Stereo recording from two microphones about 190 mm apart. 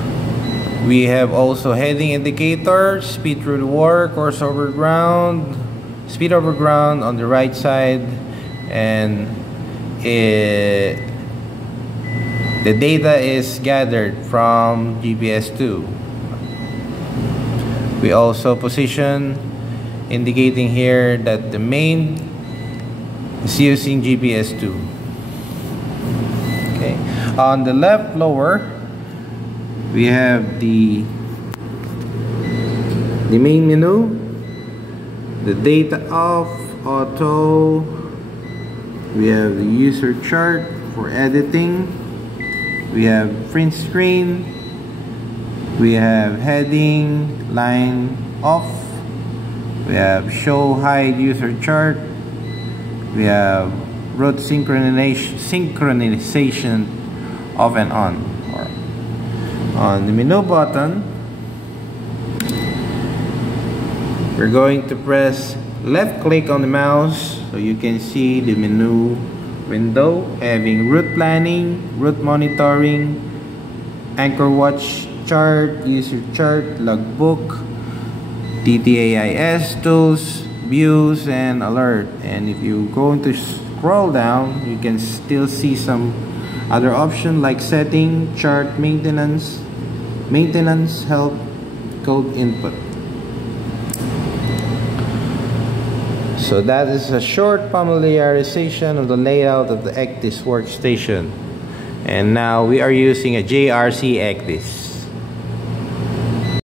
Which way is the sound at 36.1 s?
10° right (ahead or behind).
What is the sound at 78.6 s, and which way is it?
Speech, 5° left (ahead or behind).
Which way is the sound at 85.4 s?
10° right (ahead or behind).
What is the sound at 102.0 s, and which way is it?
Speech, 10° left (ahead or behind).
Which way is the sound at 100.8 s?
5° right (ahead or behind).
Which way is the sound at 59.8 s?
15° right (ahead or behind).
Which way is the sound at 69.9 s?
Centre (ahead or behind).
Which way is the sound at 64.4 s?
5° left (ahead or behind).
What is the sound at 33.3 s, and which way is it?
Speech, 15° right (ahead or behind).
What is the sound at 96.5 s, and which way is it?
A man's voice, 20° right (ahead or behind).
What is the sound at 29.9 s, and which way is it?
Speech, 5° right (ahead or behind).